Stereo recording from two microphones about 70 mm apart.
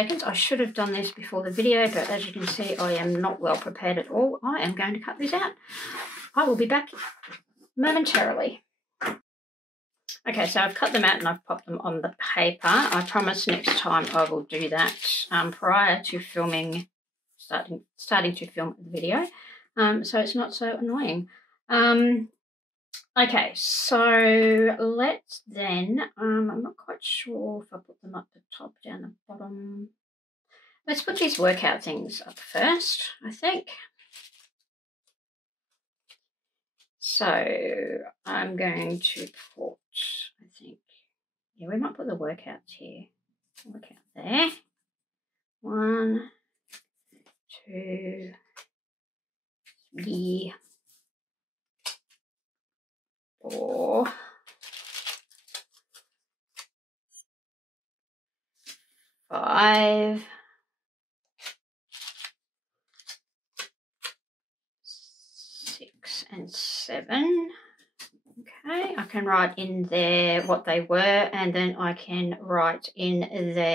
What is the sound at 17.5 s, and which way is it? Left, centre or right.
Speech, left.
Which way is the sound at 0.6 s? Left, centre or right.
Left.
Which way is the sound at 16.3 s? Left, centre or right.
Centre.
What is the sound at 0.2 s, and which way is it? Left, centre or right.
Speech, left.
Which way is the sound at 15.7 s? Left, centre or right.
Left.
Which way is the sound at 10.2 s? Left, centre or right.
Centre.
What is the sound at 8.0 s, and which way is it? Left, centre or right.
Speech, left.